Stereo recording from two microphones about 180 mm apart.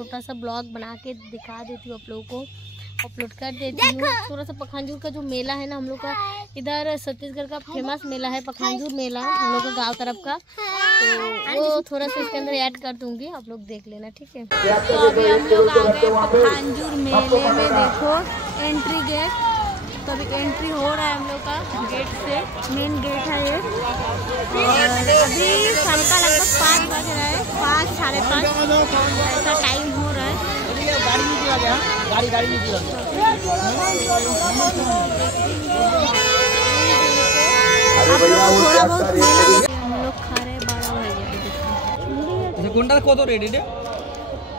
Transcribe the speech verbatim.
छोटा सा ब्लॉग बना के दिखा देती हूँ आप लोगों को, अपलोड कर देती हूँ। थोड़ा सा पखानजूर का जो मेला है ना, हम लोग का इधर छत्तीसगढ़ का फेमस मेला है पखानजूर मेला, हम लोग का गांव तरफ का, तो वो थोड़ा सा इसके अंदर ऐड कर दूंगी, आप लोग देख लेना, ठीक है। तो अभी हम लोग आ गए पखानजूर मेले में, देखो एंट्री गेट, तो अभी एंट्री हो रहा है हम लोग का गेट से, मेन गेट है ये। और अभी शाम का लगभग पाँच बज रहा है, पाँच साढ़े पाँच ऐसा टाइम हो रहा है। गाड़ी नहीं दिया गया, गाड़ी गाड़ी नहीं दिया थोड़ा बहुत मेला हम लोग खा रहे हैं। बारह बजे गुंडा को तो रेडी है।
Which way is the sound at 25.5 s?
10° left (ahead or behind).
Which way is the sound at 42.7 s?
65° left (ahead or behind).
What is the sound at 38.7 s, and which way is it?
Speech, 5° left (ahead or behind).